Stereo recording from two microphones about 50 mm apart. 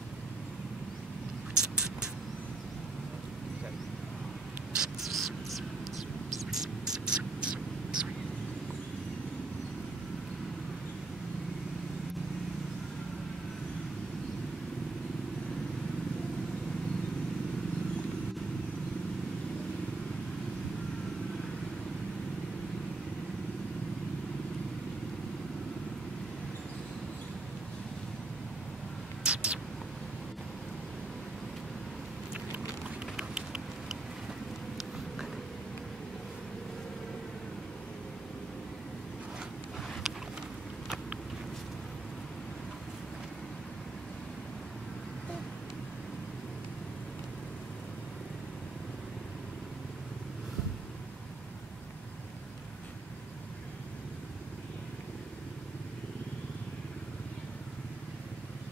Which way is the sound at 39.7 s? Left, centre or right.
Centre.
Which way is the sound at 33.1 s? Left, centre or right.
Centre.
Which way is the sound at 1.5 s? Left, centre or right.
Centre.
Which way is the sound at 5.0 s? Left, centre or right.
Centre.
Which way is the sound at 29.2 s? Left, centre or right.
Right.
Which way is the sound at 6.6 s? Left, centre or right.
Centre.